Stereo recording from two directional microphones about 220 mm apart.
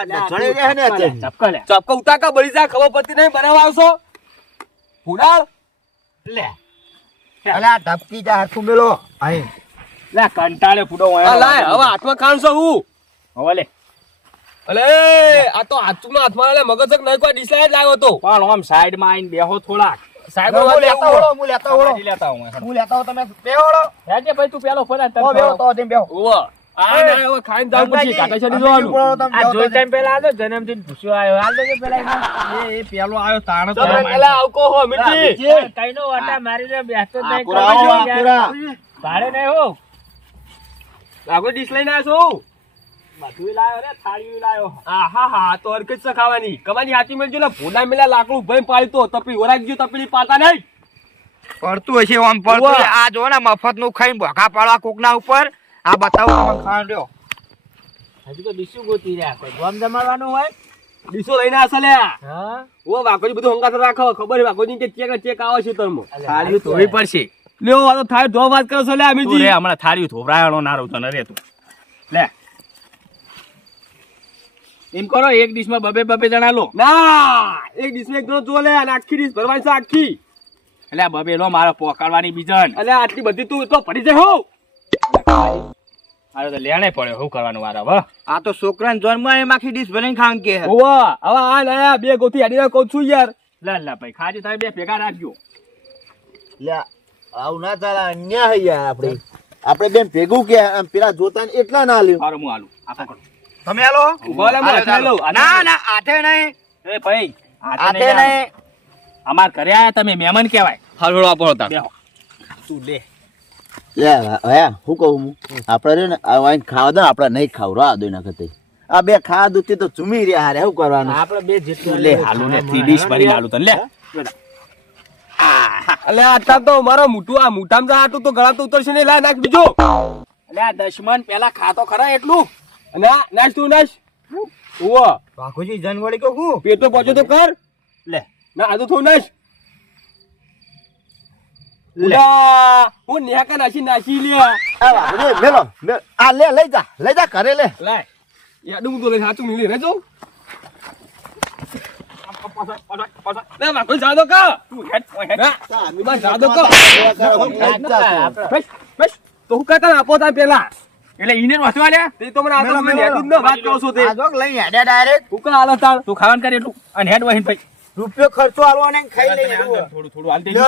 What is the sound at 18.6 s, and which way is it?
A man's voice, 25° left (ahead or behind).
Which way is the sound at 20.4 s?
15° left (ahead or behind).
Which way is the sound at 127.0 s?
25° left (ahead or behind).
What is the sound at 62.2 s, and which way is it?
Speech, 5° right (ahead or behind).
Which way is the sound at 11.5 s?
Centre (ahead or behind).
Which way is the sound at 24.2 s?
15° left (ahead or behind).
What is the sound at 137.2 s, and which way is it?
Speech, 30° left (ahead or behind).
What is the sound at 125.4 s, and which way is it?
Crow, 20° left (ahead or behind).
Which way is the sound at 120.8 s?
20° right (ahead or behind).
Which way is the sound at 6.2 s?
20° left (ahead or behind).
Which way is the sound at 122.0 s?
30° left (ahead or behind).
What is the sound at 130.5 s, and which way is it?
Speech, 25° left (ahead or behind).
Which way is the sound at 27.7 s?
10° left (ahead or behind).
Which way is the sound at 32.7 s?
10° left (ahead or behind).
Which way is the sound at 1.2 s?
15° left (ahead or behind).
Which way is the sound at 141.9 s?
30° left (ahead or behind).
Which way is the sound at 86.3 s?
10° left (ahead or behind).